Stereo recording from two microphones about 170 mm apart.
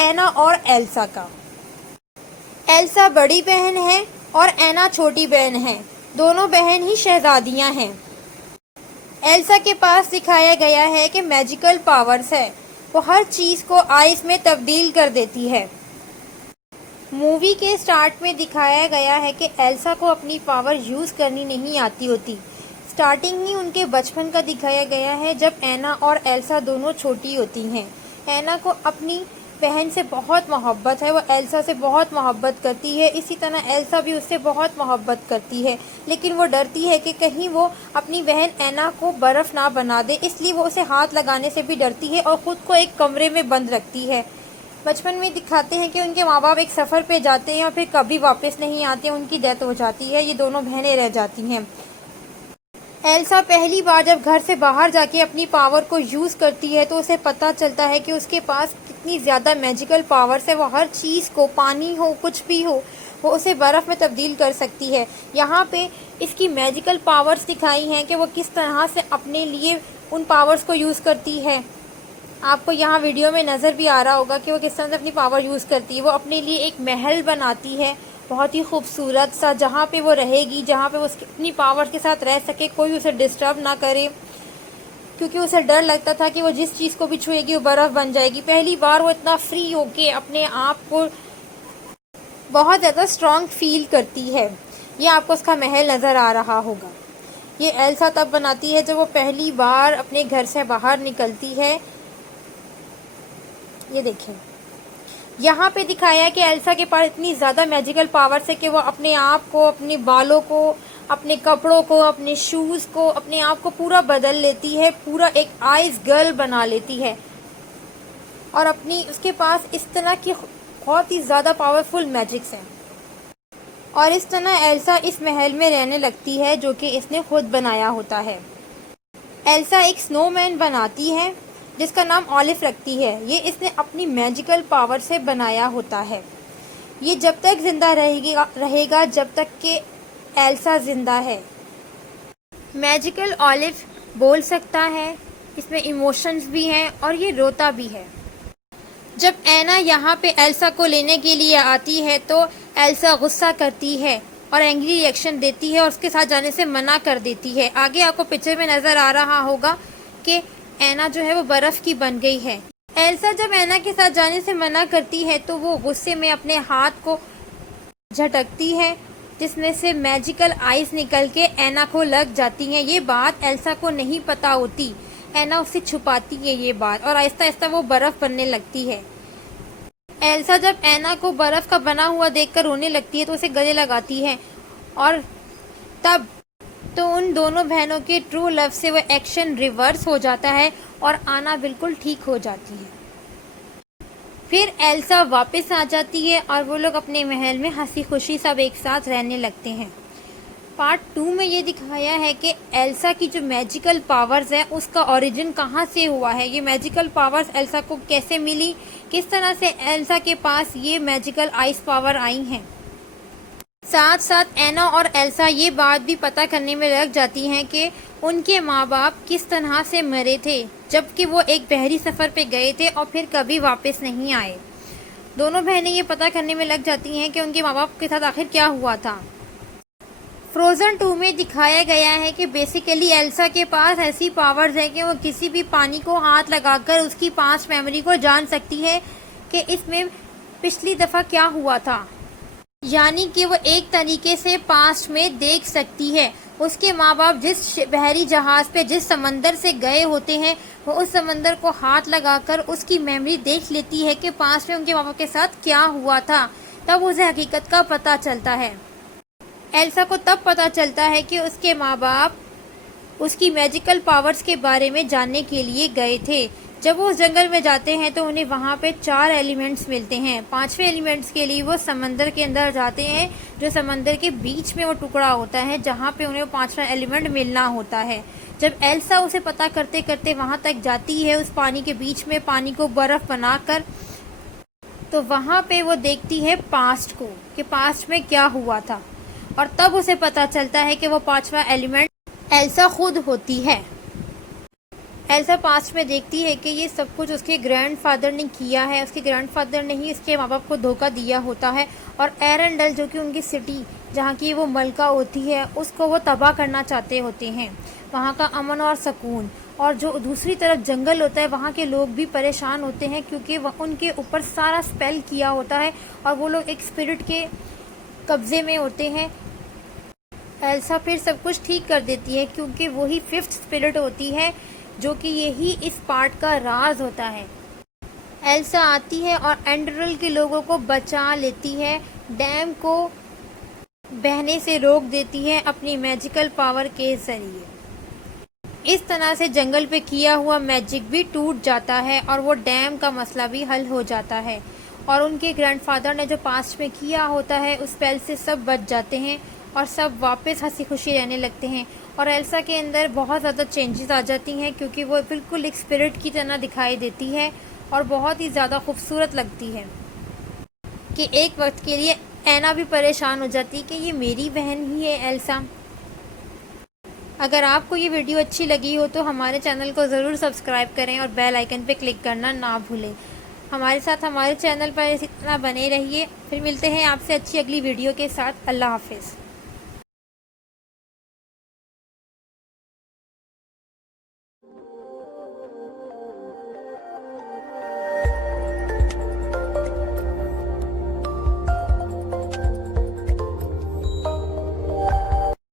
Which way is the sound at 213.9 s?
15° left (ahead or behind).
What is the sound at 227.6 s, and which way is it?
A woman's voice, 15° left (ahead or behind).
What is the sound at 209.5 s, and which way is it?
A woman's voice, 10° left (ahead or behind).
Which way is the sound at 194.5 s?
15° left (ahead or behind).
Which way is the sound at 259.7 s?
15° left (ahead or behind).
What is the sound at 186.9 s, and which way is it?
Speech, 15° left (ahead or behind).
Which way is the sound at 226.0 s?
15° left (ahead or behind).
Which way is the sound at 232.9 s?
20° left (ahead or behind).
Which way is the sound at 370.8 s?
15° left (ahead or behind).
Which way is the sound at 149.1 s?
20° left (ahead or behind).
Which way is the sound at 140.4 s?
15° left (ahead or behind).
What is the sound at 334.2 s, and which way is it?
A woman's voice, 20° left (ahead or behind).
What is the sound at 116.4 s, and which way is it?
A woman's voice, 10° left (ahead or behind).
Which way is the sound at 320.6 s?
15° left (ahead or behind).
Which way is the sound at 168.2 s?
20° left (ahead or behind).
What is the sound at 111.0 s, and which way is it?
A woman's voice, 15° left (ahead or behind).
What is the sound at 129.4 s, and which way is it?
A woman's voice, 15° left (ahead or behind).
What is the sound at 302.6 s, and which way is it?
Speech, 15° left (ahead or behind).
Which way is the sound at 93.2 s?
10° left (ahead or behind).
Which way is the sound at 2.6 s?
15° left (ahead or behind).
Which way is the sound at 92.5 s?
15° left (ahead or behind).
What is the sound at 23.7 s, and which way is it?
Speech, 15° left (ahead or behind).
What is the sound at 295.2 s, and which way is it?
A woman's voice, 15° left (ahead or behind).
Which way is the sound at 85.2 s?
10° left (ahead or behind).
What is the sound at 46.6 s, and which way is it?
A woman's voice, 15° left (ahead or behind).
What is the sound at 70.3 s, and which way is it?
A woman's voice, 15° left (ahead or behind).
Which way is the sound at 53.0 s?
15° left (ahead or behind).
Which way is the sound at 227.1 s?
35° right (ahead or behind).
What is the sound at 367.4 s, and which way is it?
A woman's voice, 20° left (ahead or behind).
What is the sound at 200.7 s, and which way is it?
A woman's voice, 15° left (ahead or behind).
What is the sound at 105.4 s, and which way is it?
A woman's voice, 15° left (ahead or behind).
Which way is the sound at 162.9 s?
15° left (ahead or behind).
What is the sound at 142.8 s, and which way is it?
A woman's voice, 15° left (ahead or behind).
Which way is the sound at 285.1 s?
15° left (ahead or behind).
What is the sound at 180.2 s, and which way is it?
A woman's voice, 15° left (ahead or behind).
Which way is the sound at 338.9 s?
15° left (ahead or behind).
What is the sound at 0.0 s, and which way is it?
A woman's voice, 15° left (ahead or behind).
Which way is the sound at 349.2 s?
20° left (ahead or behind).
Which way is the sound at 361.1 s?
20° left (ahead or behind).